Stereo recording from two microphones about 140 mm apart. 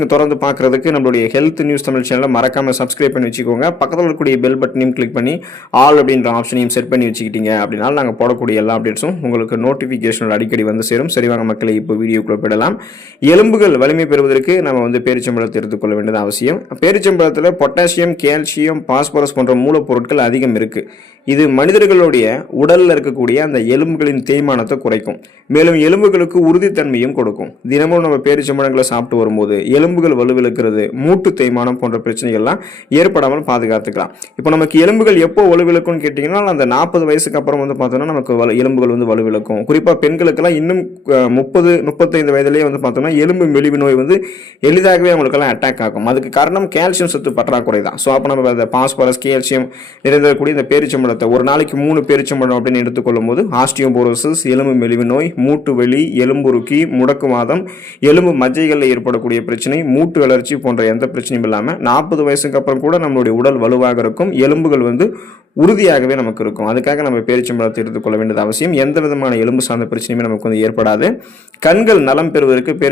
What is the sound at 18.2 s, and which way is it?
A man's voice, 25° left (ahead or behind).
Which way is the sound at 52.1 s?
25° left (ahead or behind).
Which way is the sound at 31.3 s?
25° left (ahead or behind).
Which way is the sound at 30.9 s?
15° left (ahead or behind).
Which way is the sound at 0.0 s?
20° left (ahead or behind).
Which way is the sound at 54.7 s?
20° left (ahead or behind).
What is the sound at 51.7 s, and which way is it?
Speech, 10° left (ahead or behind).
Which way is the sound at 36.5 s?
25° left (ahead or behind).